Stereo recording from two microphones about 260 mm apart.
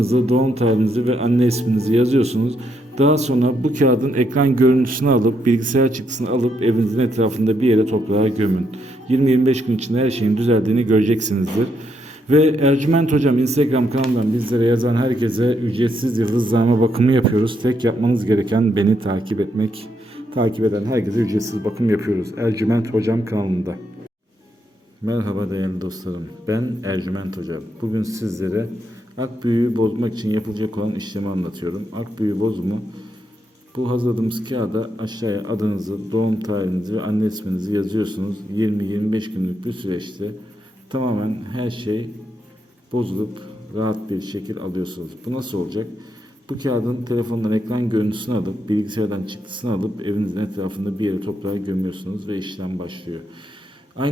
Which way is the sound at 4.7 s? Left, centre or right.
Right.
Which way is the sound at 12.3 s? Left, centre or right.
Right.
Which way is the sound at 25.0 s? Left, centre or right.
Centre.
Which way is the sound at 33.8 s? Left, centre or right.
Centre.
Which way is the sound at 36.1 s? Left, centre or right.
Centre.